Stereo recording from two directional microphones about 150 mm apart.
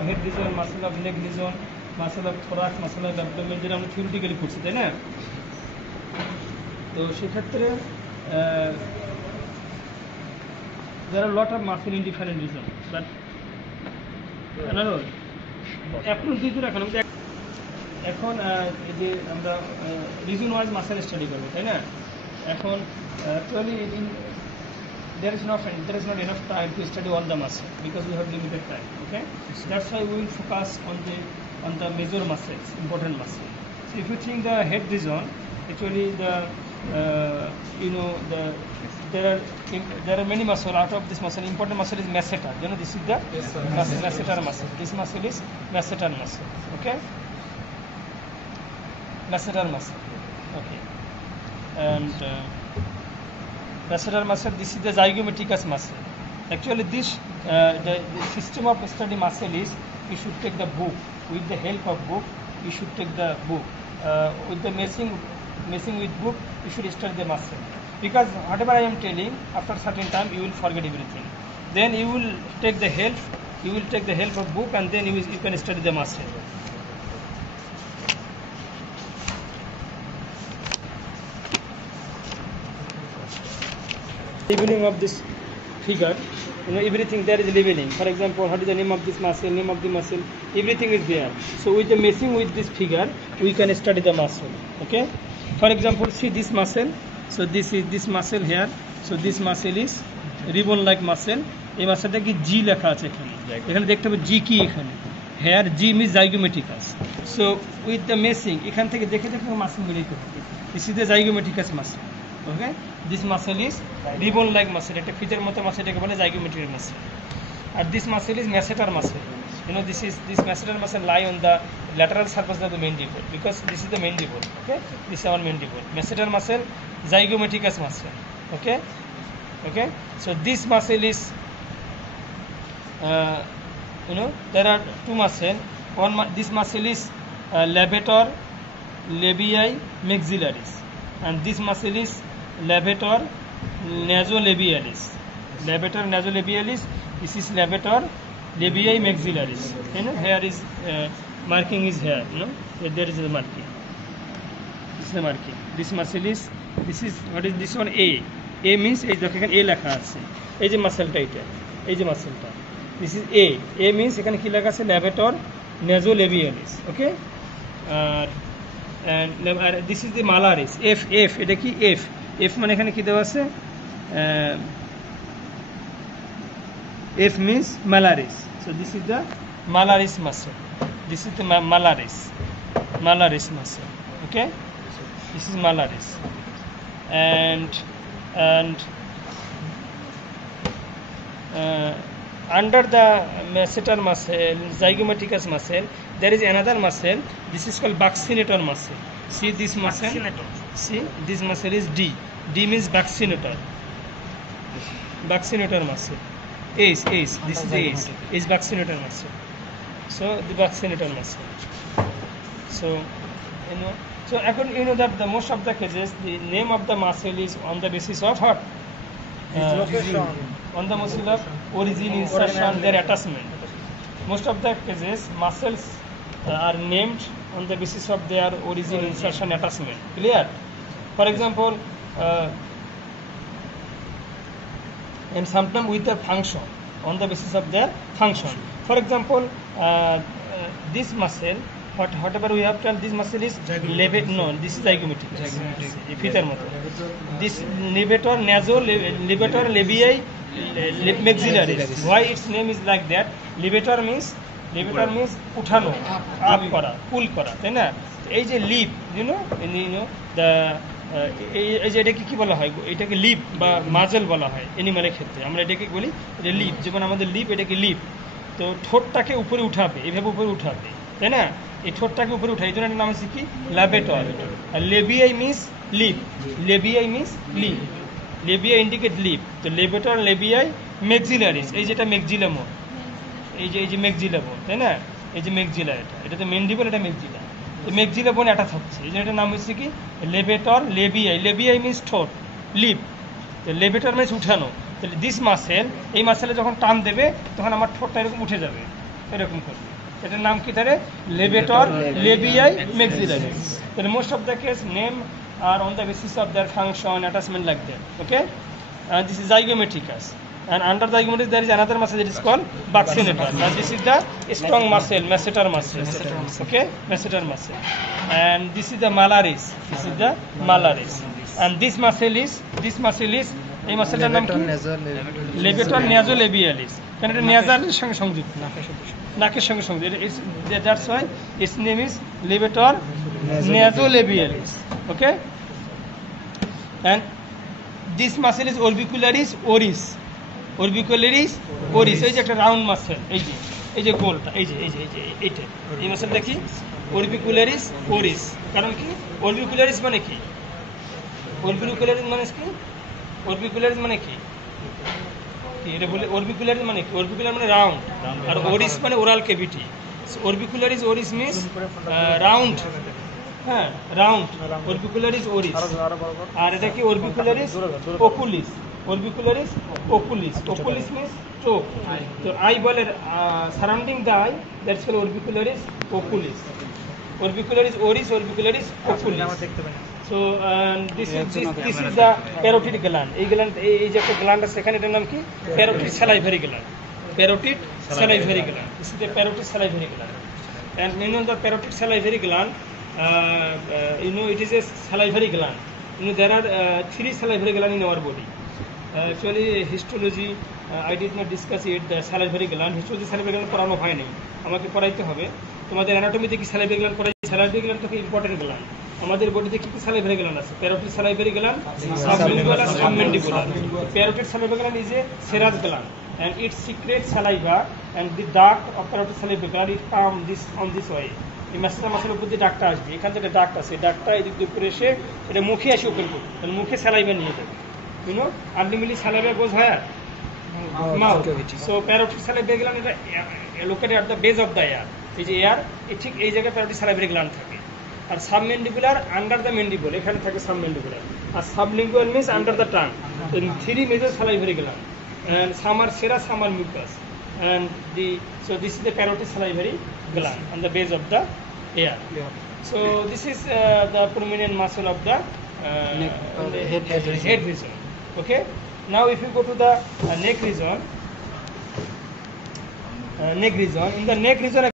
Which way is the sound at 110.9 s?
35° right (ahead or behind).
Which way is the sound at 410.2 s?
70° right (ahead or behind).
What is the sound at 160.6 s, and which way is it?
Speech, 45° right (ahead or behind).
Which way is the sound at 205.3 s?
90° right.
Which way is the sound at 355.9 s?
90° right.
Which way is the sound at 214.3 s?
85° right.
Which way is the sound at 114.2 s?
75° right (ahead or behind).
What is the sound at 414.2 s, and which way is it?
A man's voice, 80° right.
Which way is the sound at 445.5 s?
90° right.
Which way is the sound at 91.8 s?
40° right (ahead or behind).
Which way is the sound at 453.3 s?
90° right.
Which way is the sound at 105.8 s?
40° right (ahead or behind).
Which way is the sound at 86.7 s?
50° right (ahead or behind).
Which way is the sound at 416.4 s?
85° right.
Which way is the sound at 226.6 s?
45° right (ahead or behind).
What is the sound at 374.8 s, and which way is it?
Speech, 90° right.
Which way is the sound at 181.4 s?
45° right (ahead or behind).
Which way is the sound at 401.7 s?
90° right.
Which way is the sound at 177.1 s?
20° right (ahead or behind).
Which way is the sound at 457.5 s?
90° right.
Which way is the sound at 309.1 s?
40° right (ahead or behind).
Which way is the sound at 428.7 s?
80° right.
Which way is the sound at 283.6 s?
55° right (ahead or behind).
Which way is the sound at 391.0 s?
90° right.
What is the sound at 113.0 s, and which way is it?
Speech, 40° right (ahead or behind).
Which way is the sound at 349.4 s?
75° right (ahead or behind).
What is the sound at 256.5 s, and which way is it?
Speech, 50° right (ahead or behind).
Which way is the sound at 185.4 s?
60° right (ahead or behind).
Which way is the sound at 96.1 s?
45° right (ahead or behind).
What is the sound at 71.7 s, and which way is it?
Speech, 45° right (ahead or behind).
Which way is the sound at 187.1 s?
55° right (ahead or behind).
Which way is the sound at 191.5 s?
55° right (ahead or behind).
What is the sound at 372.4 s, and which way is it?
A man's voice, 90° right.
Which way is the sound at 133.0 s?
60° right (ahead or behind).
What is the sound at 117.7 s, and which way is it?
Speech, 90° right.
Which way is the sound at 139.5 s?
40° right (ahead or behind).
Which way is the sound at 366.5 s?
70° right (ahead or behind).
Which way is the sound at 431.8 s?
70° right (ahead or behind).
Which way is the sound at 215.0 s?
50° right (ahead or behind).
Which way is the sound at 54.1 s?
45° right (ahead or behind).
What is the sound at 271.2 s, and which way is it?
Speech, 60° right (ahead or behind).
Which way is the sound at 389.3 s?
90° right.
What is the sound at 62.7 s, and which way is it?
Speech, 35° right (ahead or behind).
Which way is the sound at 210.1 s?
90° right.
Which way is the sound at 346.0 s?
90° right.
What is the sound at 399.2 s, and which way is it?
Speech, 90° right.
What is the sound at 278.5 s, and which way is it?
Speech, 55° right (ahead or behind).